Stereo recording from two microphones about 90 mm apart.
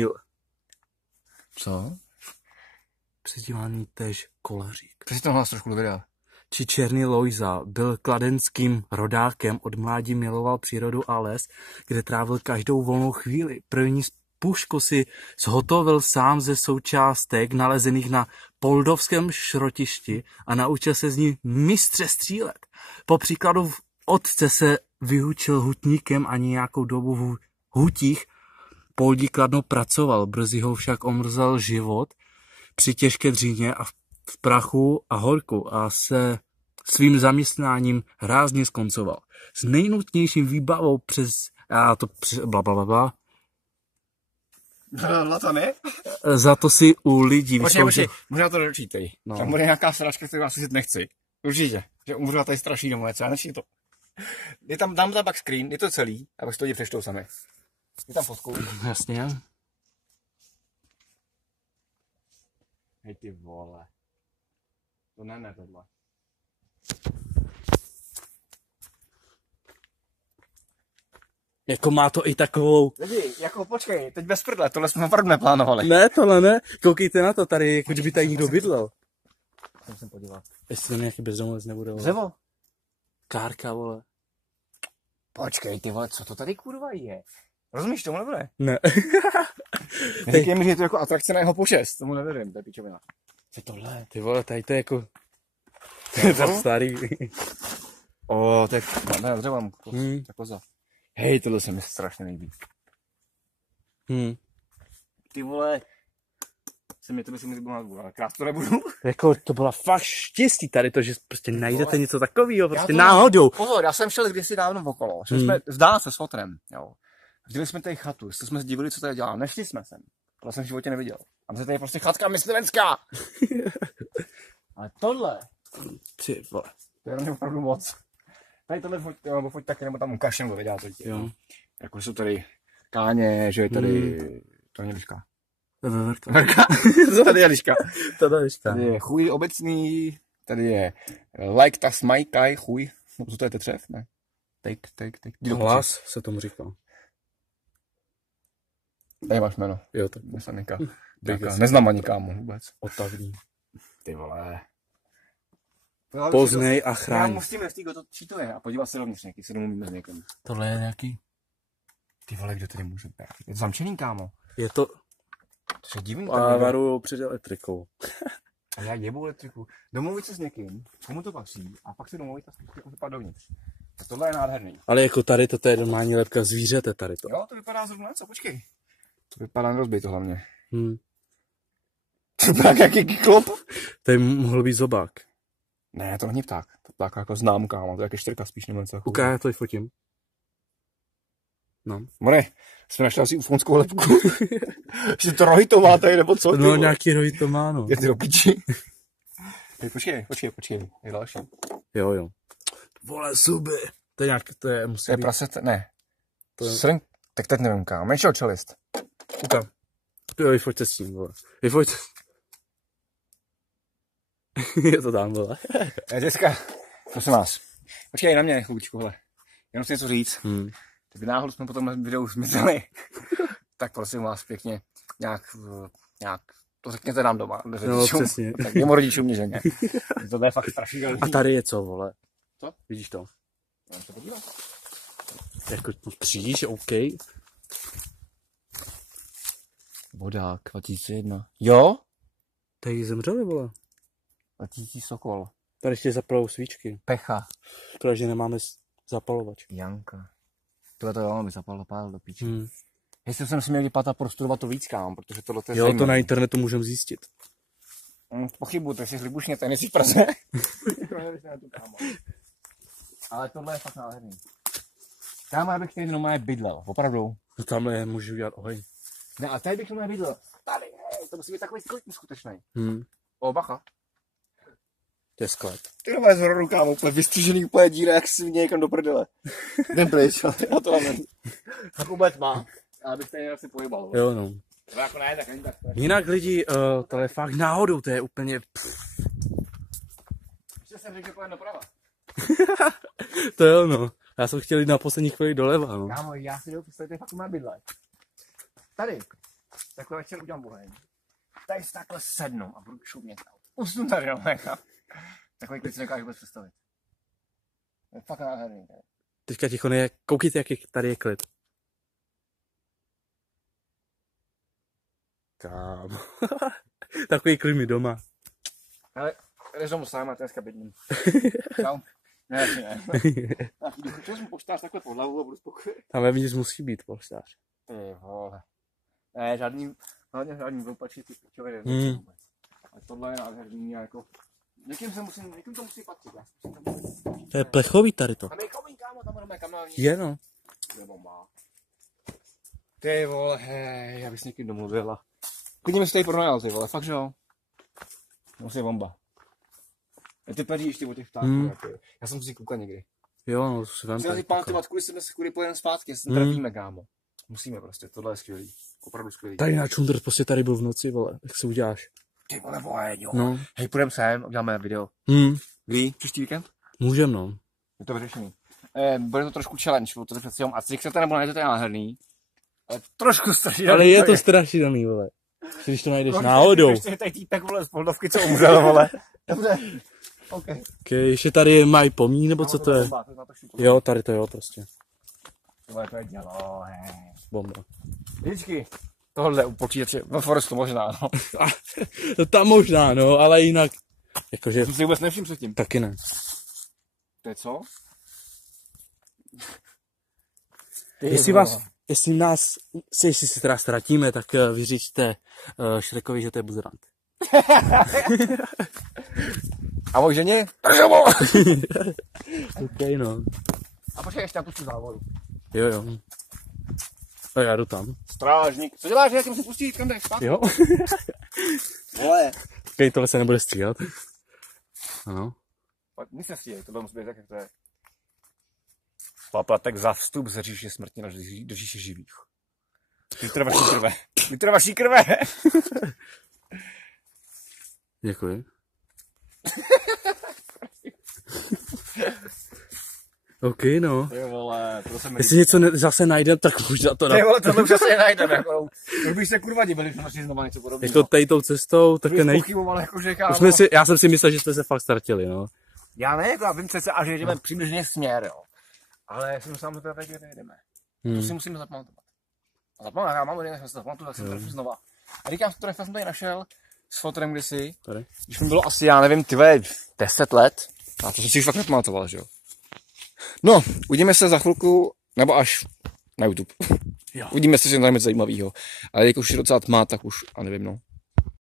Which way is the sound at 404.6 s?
55° left (ahead or behind).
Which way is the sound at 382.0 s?
70° left (ahead or behind).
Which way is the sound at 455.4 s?
25° left (ahead or behind).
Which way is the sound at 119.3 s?
20° right (ahead or behind).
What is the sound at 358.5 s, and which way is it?
Speech, 25° left (ahead or behind).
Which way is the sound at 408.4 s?
25° left (ahead or behind).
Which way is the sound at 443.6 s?
15° left (ahead or behind).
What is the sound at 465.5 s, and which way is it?
Speech, 50° left (ahead or behind).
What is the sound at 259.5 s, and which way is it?
Speech, 25° right (ahead or behind).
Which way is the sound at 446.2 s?
45° left (ahead or behind).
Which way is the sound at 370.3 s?
25° right (ahead or behind).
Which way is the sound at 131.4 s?
45° right (ahead or behind).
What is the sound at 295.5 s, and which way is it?
Speech, 25° left (ahead or behind).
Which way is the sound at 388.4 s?
25° right (ahead or behind).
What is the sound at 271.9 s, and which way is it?
Speech, 15° left (ahead or behind).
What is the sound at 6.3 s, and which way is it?
Speech, 25° right (ahead or behind).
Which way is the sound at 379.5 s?
60° right (ahead or behind).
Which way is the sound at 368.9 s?
Centre (ahead or behind).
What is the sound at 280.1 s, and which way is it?
Speech, 50° left (ahead or behind).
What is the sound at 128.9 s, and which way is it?
Speech, 65° right (ahead or behind).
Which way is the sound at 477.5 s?
55° left (ahead or behind).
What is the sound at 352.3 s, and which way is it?
Speech, 55° left (ahead or behind).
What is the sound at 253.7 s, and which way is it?
Speech, 70° right (ahead or behind).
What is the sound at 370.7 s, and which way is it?
Speech, centre (ahead or behind).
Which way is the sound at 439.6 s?
50° right (ahead or behind).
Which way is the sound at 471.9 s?
40° left (ahead or behind).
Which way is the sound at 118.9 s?
Centre (ahead or behind).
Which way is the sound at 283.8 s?
90° left.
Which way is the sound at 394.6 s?
45° left (ahead or behind).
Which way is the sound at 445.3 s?
25° left (ahead or behind).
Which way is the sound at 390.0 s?
25° left (ahead or behind).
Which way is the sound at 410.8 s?
20° left (ahead or behind).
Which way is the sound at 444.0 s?
Centre (ahead or behind).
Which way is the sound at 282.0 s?
50° right (ahead or behind).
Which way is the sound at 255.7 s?
30° left (ahead or behind).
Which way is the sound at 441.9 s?
40° left (ahead or behind).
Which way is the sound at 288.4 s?
25° left (ahead or behind).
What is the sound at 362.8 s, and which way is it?
Speech, 20° right (ahead or behind).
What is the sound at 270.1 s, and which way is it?
Speech, 25° left (ahead or behind).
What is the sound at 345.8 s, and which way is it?
Speech, 45° left (ahead or behind).